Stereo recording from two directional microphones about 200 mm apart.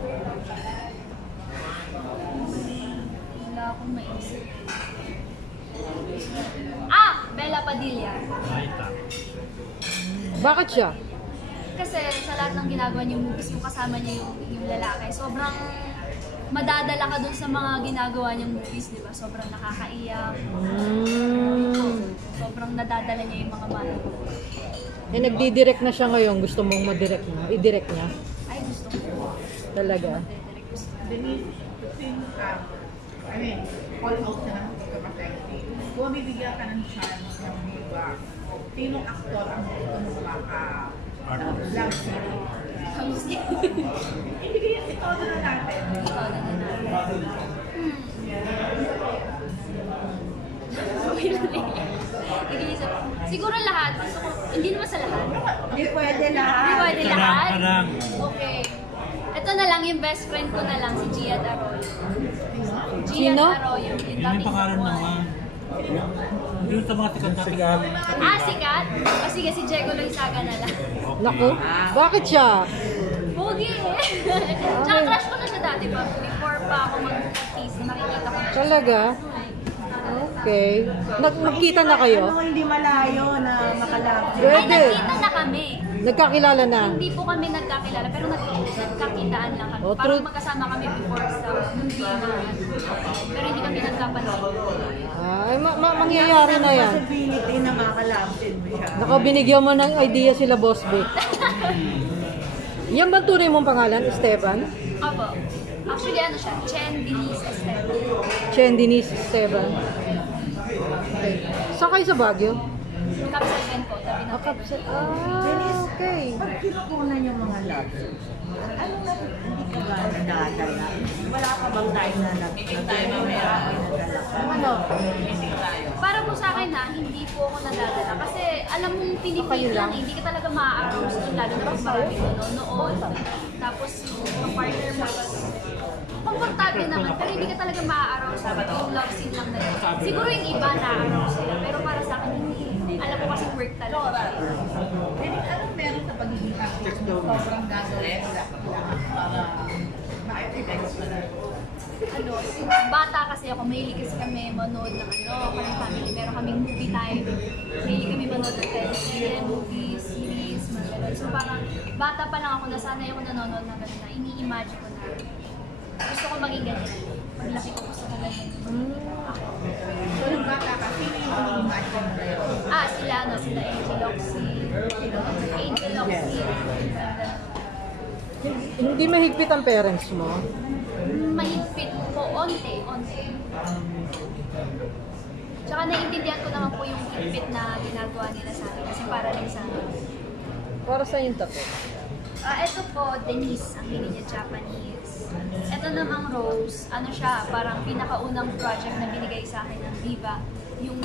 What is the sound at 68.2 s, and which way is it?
A woman's voice, 5° right (ahead or behind).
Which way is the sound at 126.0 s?
5° right (ahead or behind).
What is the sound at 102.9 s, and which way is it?
Speech, 25° right (ahead or behind).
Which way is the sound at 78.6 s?
30° right (ahead or behind).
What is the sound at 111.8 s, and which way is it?
A woman's voice, 20° right (ahead or behind).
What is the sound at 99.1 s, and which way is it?
Speech, 25° right (ahead or behind).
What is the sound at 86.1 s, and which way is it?
A woman's voice, 30° right (ahead or behind).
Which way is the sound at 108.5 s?
35° right (ahead or behind).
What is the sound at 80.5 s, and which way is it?
A woman's voice, 25° right (ahead or behind).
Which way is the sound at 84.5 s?
30° right (ahead or behind).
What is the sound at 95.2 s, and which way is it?
Speech, 30° right (ahead or behind).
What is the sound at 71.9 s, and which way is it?
A woman's voice, 30° right (ahead or behind).